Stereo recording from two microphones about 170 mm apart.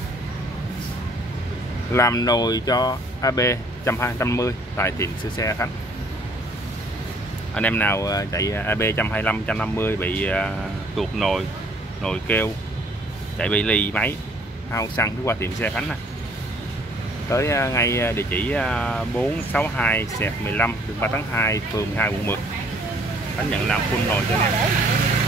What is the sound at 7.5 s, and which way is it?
Speech, 10° left (ahead or behind).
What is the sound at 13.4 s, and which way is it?
Speech, 5° left (ahead or behind).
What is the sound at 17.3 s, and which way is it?
Speech, 15° left (ahead or behind).